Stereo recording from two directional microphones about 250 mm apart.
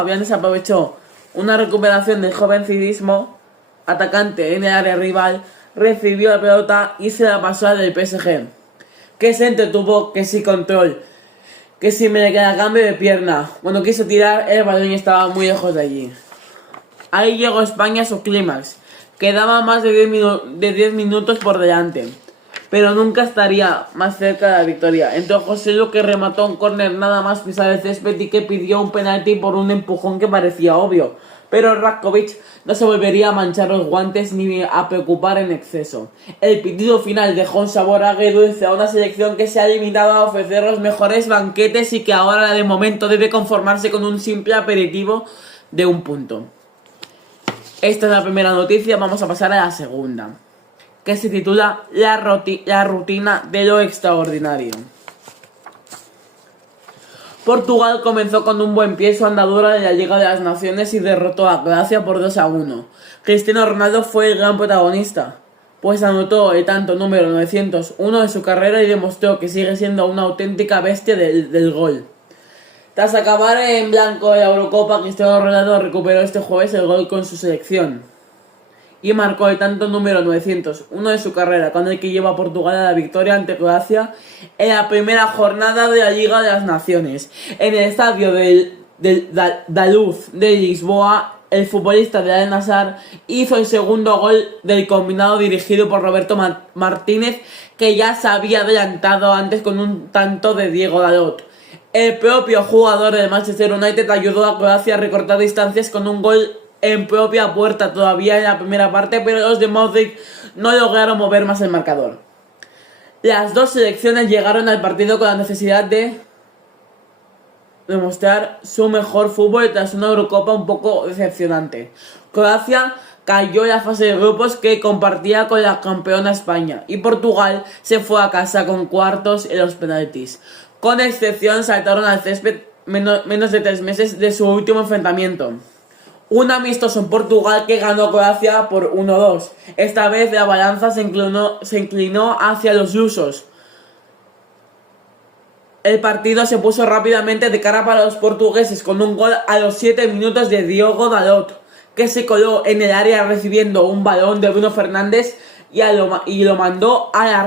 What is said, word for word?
Fabián desaprovechó una recuperación del jovencidismo atacante en el área rival, recibió la pelota y se la pasó al del P S G, que se entretuvo, que sin control, que sin me queda cambio de pierna. Cuando quiso tirar, el balón estaba muy lejos de allí. Ahí llegó España a su clímax. Quedaba más de diez, minu de diez minutos por delante, pero nunca estaría más cerca de la victoria. Entonces José Lu, que remató un córner nada más pisar el césped y que pidió un penalti por un empujón que parecía obvio. Pero Ratkovic no se volvería a manchar los guantes ni a preocupar en exceso. El pitido final dejó un sabor agridulce a una selección que se ha limitado a ofrecer los mejores banquetes y que ahora de momento debe conformarse con un simple aperitivo de un punto. Esta es la primera noticia, vamos a pasar a la segunda, que se titula La, roti la rutina de lo extraordinario. Portugal comenzó con un buen pie su andadura en la Liga de las Naciones y derrotó a Croacia por dos a uno. Cristiano Ronaldo fue el gran protagonista, pues anotó el tanto número novecientos uno de su carrera y demostró que sigue siendo una auténtica bestia del, del gol. Tras acabar en blanco de la Eurocopa, Cristiano Ronaldo recuperó este jueves el gol con su selección y marcó el tanto número novecientos uno de su carrera, con el que lleva a Portugal a la victoria ante Croacia en la primera jornada de la Liga de las Naciones. En el estadio del, del da, da Luz de Lisboa, el futbolista de Al-Nassr hizo el segundo gol del combinado dirigido por Roberto Ma Martínez, que ya se había adelantado antes con un tanto de Diego Dalot. El propio jugador del Manchester United ayudó a Croacia a recortar distancias con un gol en propia puerta todavía en la primera parte, pero los de Modric no lograron mover más el marcador. Las dos selecciones llegaron al partido con la necesidad de demostrar su mejor fútbol tras una Eurocopa un poco decepcionante. Croacia cayó en la fase de grupos que compartía con la campeona España y Portugal se fue a casa con cuartos en los penaltis. Con excepción, saltaron al césped menos, menos de tres meses de su último enfrentamiento. Un amistoso en Portugal que ganó Croacia por uno dos. Esta vez la balanza se inclinó, se inclinó hacia los lusos. El partido se puso rápidamente de cara para los portugueses con un gol a los siete minutos de Diogo Dalot, que se coló en el área recibiendo un balón de Bruno Fernández y, a lo, y lo mandó a la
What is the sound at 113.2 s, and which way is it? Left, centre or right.
Speech, centre.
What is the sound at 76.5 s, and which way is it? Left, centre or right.
Speech, centre.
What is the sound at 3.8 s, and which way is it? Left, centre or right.
Speech, centre.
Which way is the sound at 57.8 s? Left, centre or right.
Centre.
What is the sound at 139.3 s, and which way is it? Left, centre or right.
Speech, centre.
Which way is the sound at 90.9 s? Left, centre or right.
Centre.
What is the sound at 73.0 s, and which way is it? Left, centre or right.
Speech, centre.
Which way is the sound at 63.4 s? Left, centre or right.
Centre.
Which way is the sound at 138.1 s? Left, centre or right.
Right.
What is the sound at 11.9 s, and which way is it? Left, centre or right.
Speech, centre.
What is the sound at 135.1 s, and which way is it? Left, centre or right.
Speech, centre.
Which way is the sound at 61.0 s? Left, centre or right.
Centre.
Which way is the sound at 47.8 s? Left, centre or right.
Centre.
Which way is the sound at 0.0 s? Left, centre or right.
Centre.